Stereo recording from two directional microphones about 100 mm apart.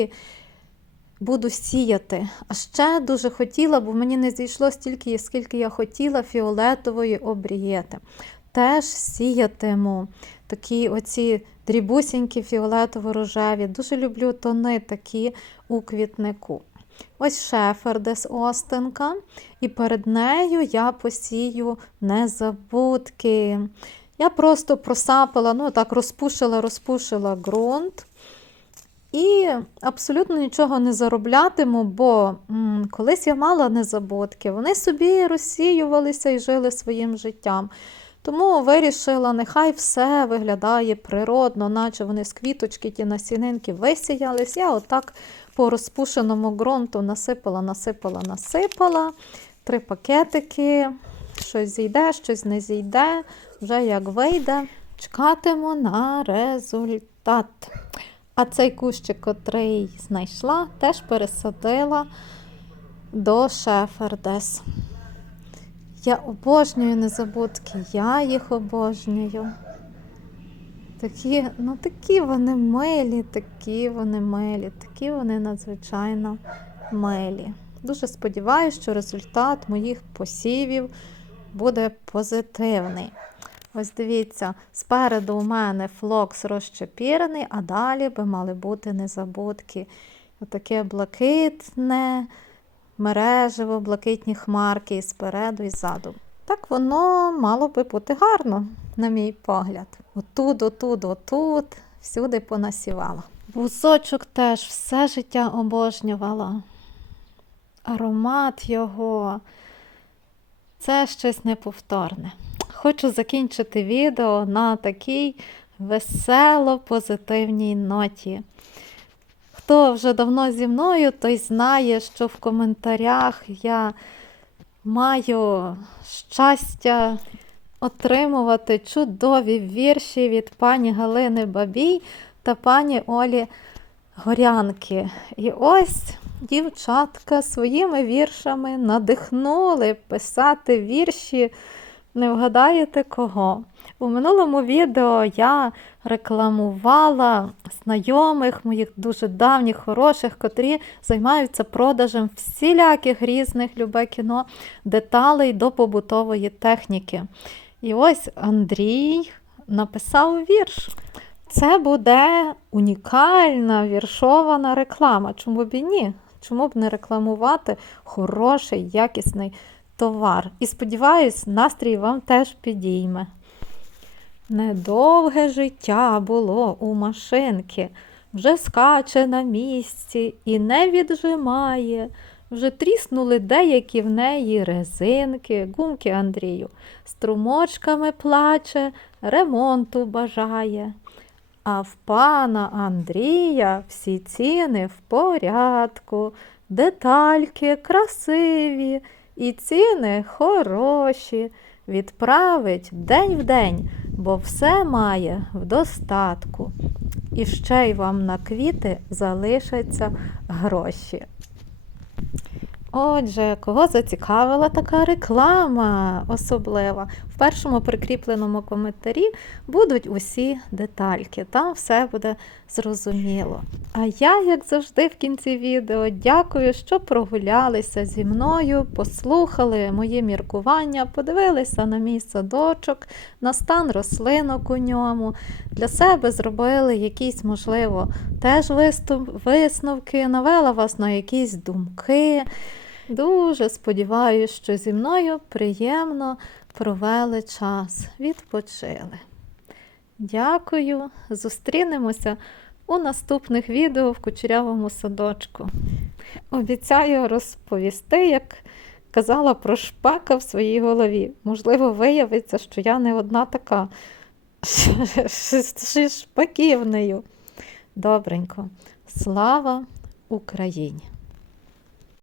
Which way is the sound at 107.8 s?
45° left (ahead or behind).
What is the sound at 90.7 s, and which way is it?
Speech, 40° left (ahead or behind).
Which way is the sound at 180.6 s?
55° left (ahead or behind).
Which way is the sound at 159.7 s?
35° left (ahead or behind).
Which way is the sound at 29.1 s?
30° left (ahead or behind).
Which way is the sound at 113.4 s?
45° left (ahead or behind).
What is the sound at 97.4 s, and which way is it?
A woman's voice, 45° left (ahead or behind).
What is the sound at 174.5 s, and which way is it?
A woman's voice, 50° left (ahead or behind).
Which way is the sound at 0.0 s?
40° left (ahead or behind).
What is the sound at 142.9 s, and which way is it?
A woman's voice, 25° left (ahead or behind).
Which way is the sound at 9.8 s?
20° left (ahead or behind).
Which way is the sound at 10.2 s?
35° left (ahead or behind).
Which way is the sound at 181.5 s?
60° left (ahead or behind).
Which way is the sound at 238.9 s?
55° left (ahead or behind).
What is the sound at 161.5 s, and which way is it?
A woman's voice, 55° left (ahead or behind).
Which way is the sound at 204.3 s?
40° left (ahead or behind).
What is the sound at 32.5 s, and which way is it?
Speech, 20° left (ahead or behind).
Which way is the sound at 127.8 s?
55° left (ahead or behind).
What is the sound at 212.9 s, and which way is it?
Speech, 60° left (ahead or behind).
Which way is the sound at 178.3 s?
55° left (ahead or behind).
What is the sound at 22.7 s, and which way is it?
A woman's voice, 30° left (ahead or behind).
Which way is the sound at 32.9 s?
35° left (ahead or behind).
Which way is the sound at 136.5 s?
35° left (ahead or behind).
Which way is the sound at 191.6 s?
30° left (ahead or behind).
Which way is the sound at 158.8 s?
40° left (ahead or behind).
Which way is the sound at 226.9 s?
50° left (ahead or behind).